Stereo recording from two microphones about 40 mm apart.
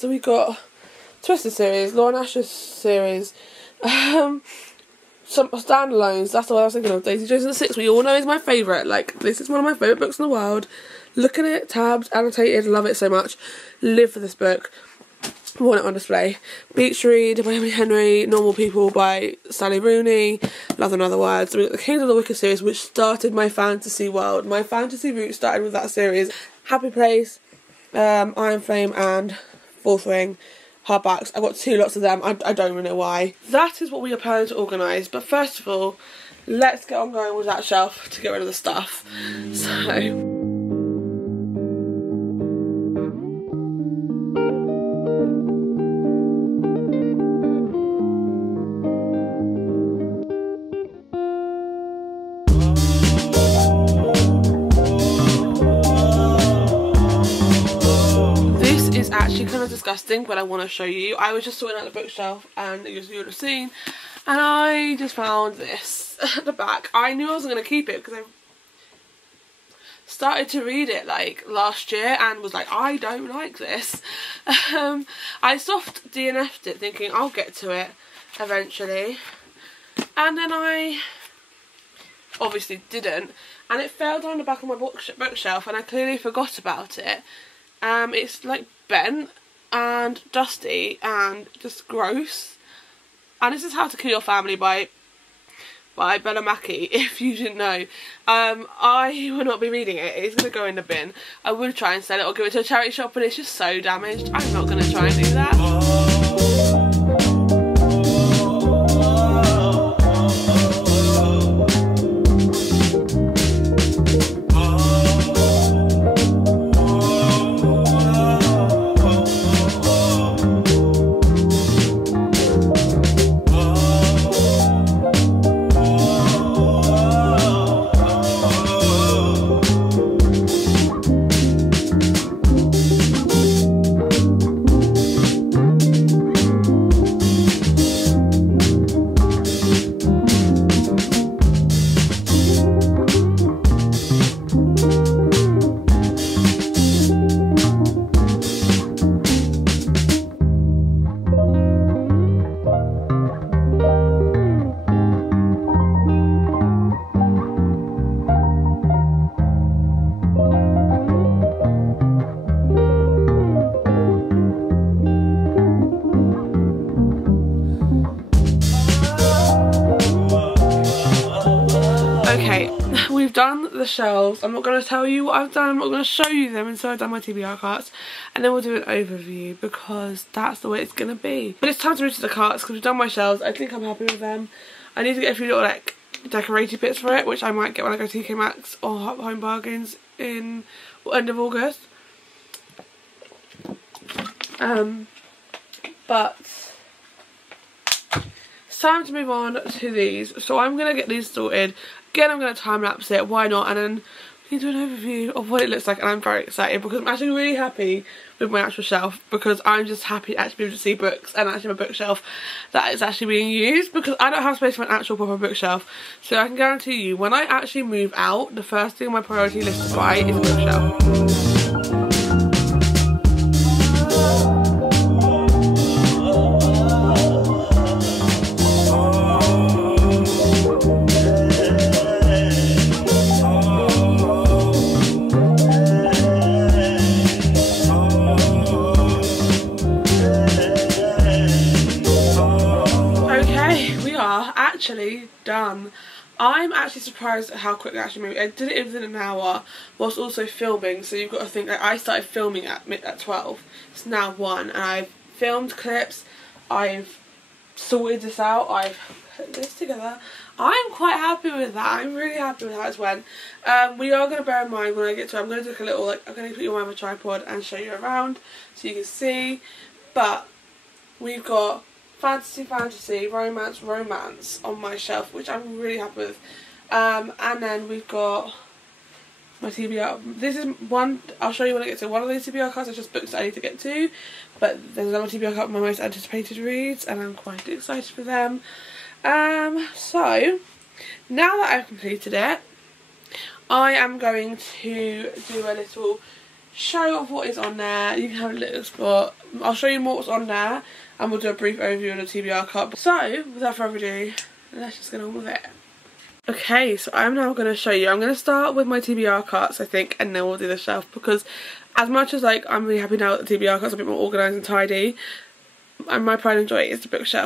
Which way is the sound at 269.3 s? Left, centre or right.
Centre.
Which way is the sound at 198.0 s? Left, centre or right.
Left.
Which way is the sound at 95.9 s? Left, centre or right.
Centre.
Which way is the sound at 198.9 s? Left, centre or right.
Left.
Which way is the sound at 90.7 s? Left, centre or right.
Centre.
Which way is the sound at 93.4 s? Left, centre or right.
Centre.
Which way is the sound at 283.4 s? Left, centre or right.
Centre.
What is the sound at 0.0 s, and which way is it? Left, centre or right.
Speech, centre.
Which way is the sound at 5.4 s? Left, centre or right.
Centre.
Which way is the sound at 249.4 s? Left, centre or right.
Centre.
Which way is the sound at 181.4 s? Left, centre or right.
Centre.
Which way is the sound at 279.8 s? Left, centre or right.
Centre.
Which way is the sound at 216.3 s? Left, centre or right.
Centre.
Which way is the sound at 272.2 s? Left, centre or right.
Centre.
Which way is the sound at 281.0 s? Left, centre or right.
Centre.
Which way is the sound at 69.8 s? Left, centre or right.
Centre.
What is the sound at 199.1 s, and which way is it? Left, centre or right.
Speech, centre.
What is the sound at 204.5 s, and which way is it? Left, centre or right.
Speech, centre.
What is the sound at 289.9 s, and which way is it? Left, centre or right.
Speech, left.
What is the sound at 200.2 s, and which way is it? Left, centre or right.
Speech, left.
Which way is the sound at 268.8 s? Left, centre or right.
Centre.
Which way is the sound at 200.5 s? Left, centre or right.
Centre.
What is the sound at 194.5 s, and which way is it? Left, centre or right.
Speech, left.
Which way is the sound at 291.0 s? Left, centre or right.
Centre.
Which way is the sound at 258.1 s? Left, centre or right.
Centre.